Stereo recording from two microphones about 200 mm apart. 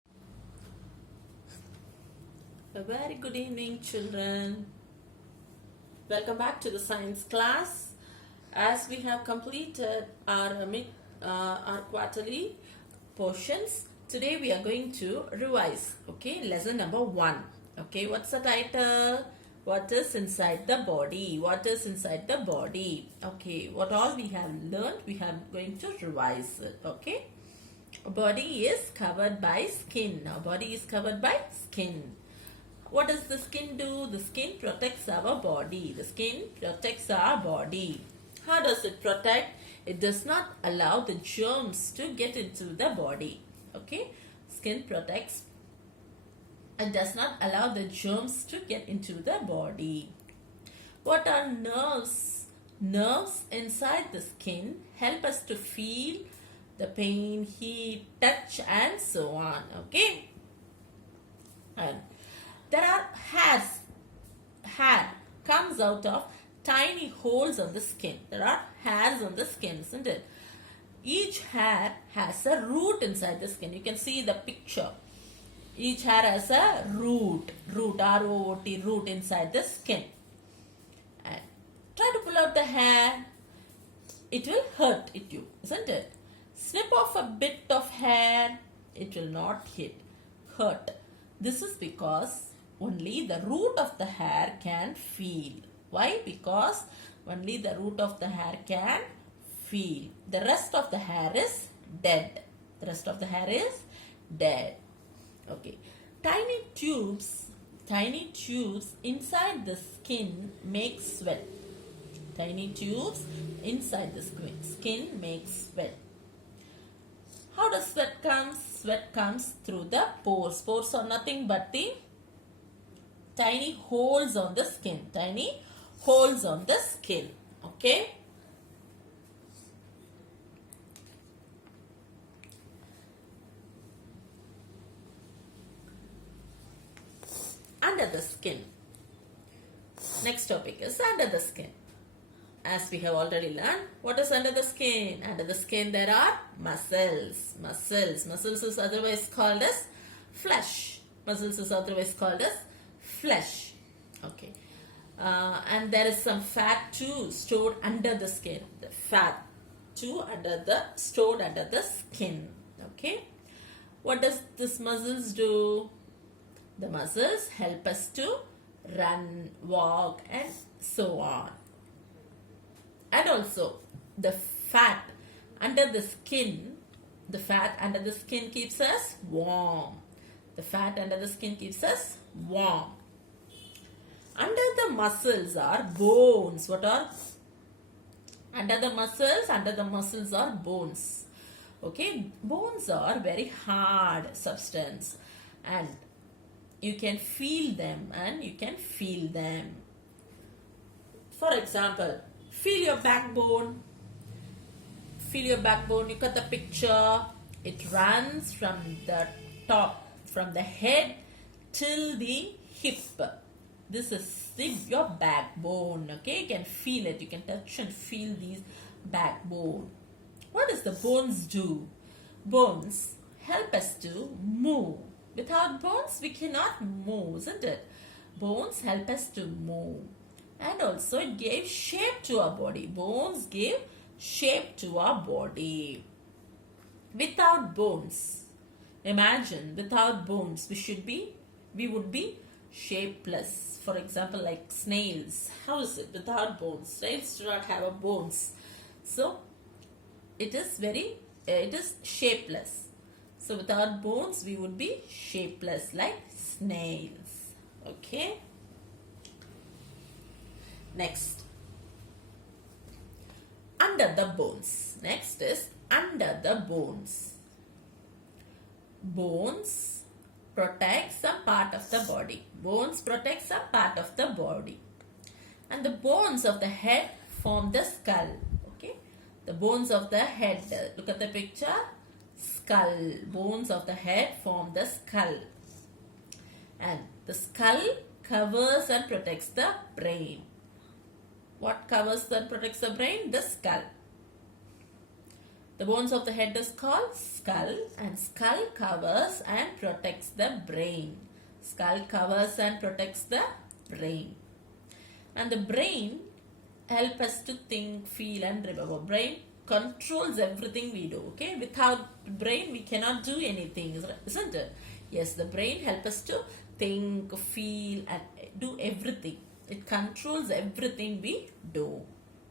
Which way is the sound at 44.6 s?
40° right (ahead or behind).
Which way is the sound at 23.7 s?
40° right (ahead or behind).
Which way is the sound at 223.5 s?
40° right (ahead or behind).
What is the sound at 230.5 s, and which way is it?
A woman's voice, 35° right (ahead or behind).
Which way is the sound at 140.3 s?
40° right (ahead or behind).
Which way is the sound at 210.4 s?
40° right (ahead or behind).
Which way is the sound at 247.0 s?
35° right (ahead or behind).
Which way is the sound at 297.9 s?
45° right (ahead or behind).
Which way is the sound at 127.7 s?
30° right (ahead or behind).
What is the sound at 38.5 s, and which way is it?
A woman's voice, 35° right (ahead or behind).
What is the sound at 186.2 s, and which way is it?
A woman's voice, 40° right (ahead or behind).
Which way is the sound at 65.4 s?
40° right (ahead or behind).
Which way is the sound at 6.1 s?
35° right (ahead or behind).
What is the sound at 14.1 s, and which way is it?
A woman's voice, 45° right (ahead or behind).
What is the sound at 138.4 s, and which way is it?
Speech, 40° right (ahead or behind).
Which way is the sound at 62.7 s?
40° right (ahead or behind).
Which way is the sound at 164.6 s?
40° right (ahead or behind).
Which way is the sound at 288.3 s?
45° right (ahead or behind).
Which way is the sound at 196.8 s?
45° right (ahead or behind).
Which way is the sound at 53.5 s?
40° right (ahead or behind).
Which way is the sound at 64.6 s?
35° right (ahead or behind).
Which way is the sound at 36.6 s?
40° right (ahead or behind).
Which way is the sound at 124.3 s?
30° right (ahead or behind).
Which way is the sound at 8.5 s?
40° right (ahead or behind).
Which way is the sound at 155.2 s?
45° right (ahead or behind).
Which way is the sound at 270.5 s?
40° right (ahead or behind).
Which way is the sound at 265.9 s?
40° right (ahead or behind).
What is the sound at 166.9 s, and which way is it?
A woman's voice, 35° right (ahead or behind).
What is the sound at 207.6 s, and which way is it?
A woman's voice, 40° right (ahead or behind).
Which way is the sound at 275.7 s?
40° right (ahead or behind).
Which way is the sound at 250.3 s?
45° right (ahead or behind).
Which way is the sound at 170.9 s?
40° right (ahead or behind).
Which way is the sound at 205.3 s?
45° right (ahead or behind).